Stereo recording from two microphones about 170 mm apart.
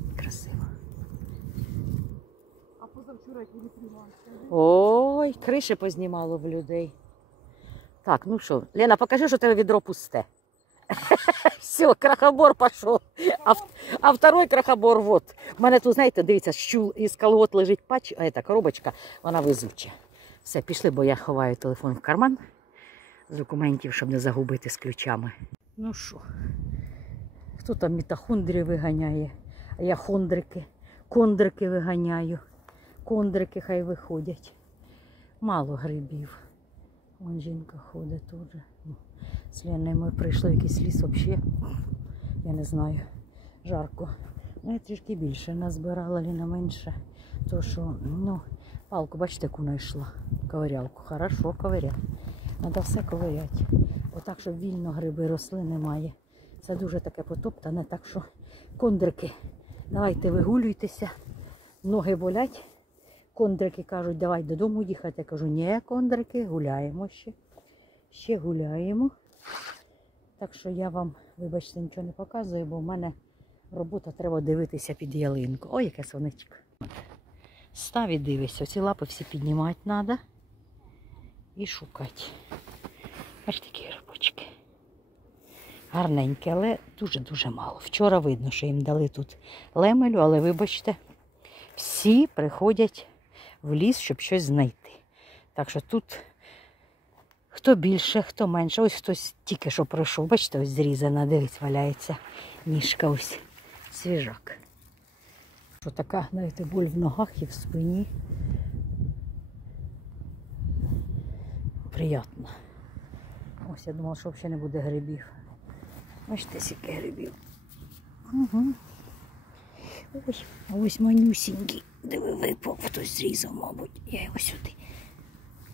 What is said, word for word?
Красиво. А позавчора як виліпрівався. Ой, криші познімало в людей. Так, ну що, Лена, покажи, що тебе відро пусте. Все, крахобор пішов. А, а второй крахобор, вот. У мене тут, знаєте, дивіться, щул із колгот лежить пач, а ця коробочка, вона везуча. Все, пішли, бо я ховаю телефон в карман з документів, щоб не загубити з ключами. Ну що, хто там мітохондрії виганяє, а я хондрики, кондрики виганяю. Кондрики хай виходять. Мало грибів. Вон жінка ходить теж. З Леною ми прийшли в якийсь ліс взагалі. Я не знаю. Жарко. Ну, я трішки більше назбирала, Лена менше. То що, ну, палку, бачите, яку знайшла. Ковирялку. Хорошо, ковиряти. Треба все ковиряти. Отак, щоб вільно гриби росли, немає. Це дуже таке потоптане, так що кондрики, давайте вигулюйтеся. Ноги болять. Кондрики кажуть, давай додому їхати. Я кажу, ні, кондрики, гуляємо ще. Ще гуляємо. Так що я вам, вибачте, нічого не показую, бо в мене робота, треба дивитися під ялинку. Ой, яке сонечко. Став і дивишся. Ці лапи всі піднімати треба. І шукати. Аж такі грибочки. Гарненькі, але дуже-дуже мало. Вчора видно, що їм дали тут лемелю, але вибачте, всі приходять в ліс, щоб щось знайти. Так що тут хто більше, хто менше. Ось хтось тільки що пройшов. Бачите, ось зрізана, дивись, валяється ніжка ось. Свіжак. Що така, знаєте, боль в ногах і в спині. Приємно. Ось я думала, що взагалі не буде грибів. Бачите, скільки грибів. Угу. Ось, ось манюсінький. Диви, випав, хтось зрізав, мабуть. Я його сюди.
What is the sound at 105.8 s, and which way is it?
Speech, 15° left (ahead or behind).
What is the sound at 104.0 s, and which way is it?
Speech, 20° left (ahead or behind).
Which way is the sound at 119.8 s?
40° left (ahead or behind).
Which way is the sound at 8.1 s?
20° left (ahead or behind).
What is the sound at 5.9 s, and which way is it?
Speech, 45° left (ahead or behind).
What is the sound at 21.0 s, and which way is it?
Speech, 15° left (ahead or behind).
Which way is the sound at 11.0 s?
20° left (ahead or behind).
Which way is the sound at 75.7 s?
15° left (ahead or behind).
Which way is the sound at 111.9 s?
30° left (ahead or behind).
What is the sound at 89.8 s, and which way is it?
A woman's voice, 15° left (ahead or behind).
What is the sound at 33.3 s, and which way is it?
Speech, 20° left (ahead or behind).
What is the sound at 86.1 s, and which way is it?
Speech, 35° left (ahead or behind).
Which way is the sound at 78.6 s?
25° left (ahead or behind).